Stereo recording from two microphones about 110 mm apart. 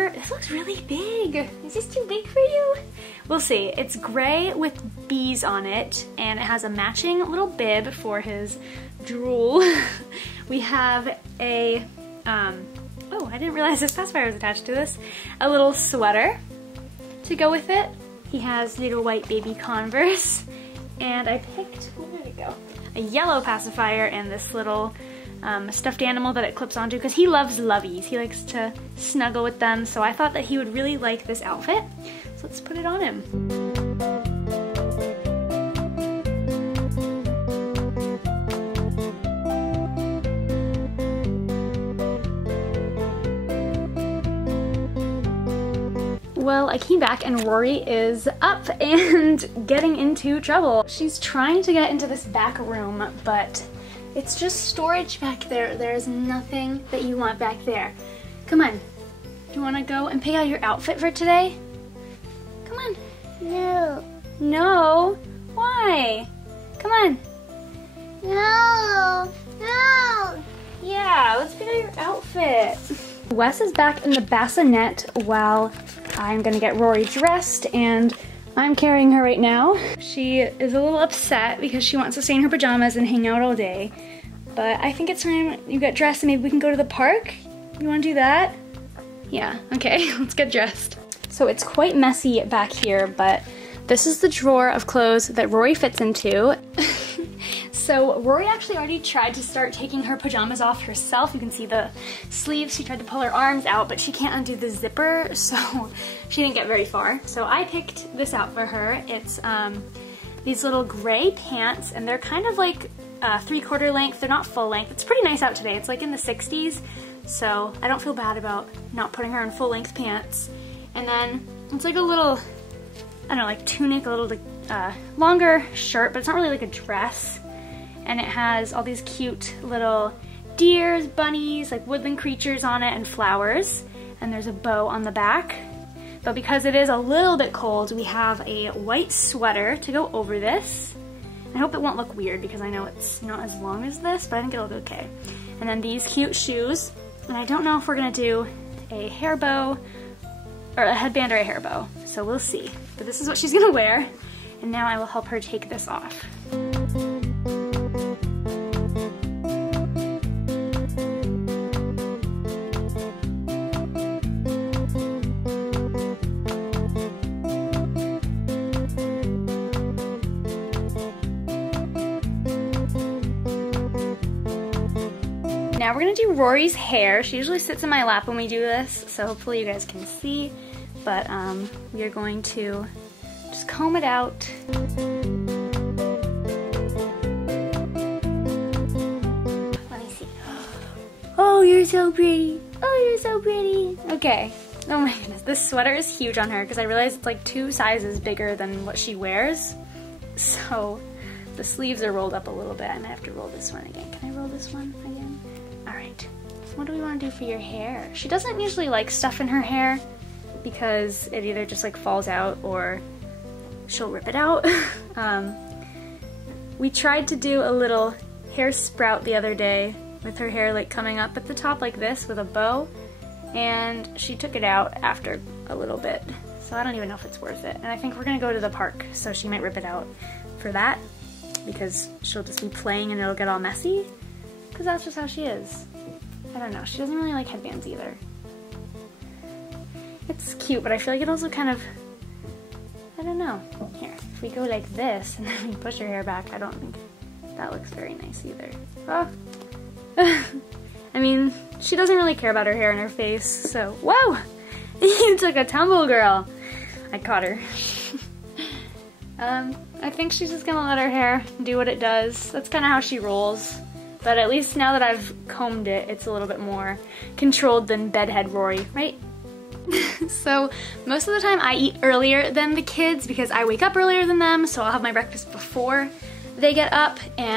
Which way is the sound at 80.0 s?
5° right (ahead or behind).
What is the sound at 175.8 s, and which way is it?
A woman's voice, 10° left (ahead or behind).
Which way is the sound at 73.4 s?
5° left (ahead or behind).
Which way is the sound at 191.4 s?
20° left (ahead or behind).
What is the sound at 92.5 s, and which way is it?
Speech, 5° left (ahead or behind).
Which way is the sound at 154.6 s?
15° left (ahead or behind).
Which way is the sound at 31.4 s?
35° right (ahead or behind).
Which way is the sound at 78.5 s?
40° right (ahead or behind).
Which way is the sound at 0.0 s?
15° right (ahead or behind).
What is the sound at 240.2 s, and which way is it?
Speech, 20° left (ahead or behind).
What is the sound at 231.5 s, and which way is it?
Speech, 25° left (ahead or behind).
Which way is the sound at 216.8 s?
20° left (ahead or behind).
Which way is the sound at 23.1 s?
20° right (ahead or behind).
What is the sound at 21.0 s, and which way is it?
Speech, 35° right (ahead or behind).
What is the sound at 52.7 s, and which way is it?
A woman's voice, 20° left (ahead or behind).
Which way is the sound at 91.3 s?
5° left (ahead or behind).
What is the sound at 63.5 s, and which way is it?
Speech, 10° left (ahead or behind).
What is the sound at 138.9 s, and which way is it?
A woman's voice, 20° left (ahead or behind).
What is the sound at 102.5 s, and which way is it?
A woman's voice, centre (ahead or behind).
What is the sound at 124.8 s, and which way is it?
A woman's voice, 10° left (ahead or behind).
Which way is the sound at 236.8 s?
15° left (ahead or behind).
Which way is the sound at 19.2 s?
15° right (ahead or behind).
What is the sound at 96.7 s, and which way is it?
Music, 35° left (ahead or behind).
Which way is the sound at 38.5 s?
Centre (ahead or behind).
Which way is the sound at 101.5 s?
15° left (ahead or behind).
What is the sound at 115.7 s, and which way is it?
Speech, 20° left (ahead or behind).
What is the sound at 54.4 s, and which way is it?
A child's voice, 10° left (ahead or behind).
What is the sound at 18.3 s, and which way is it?
Speech, 30° right (ahead or behind).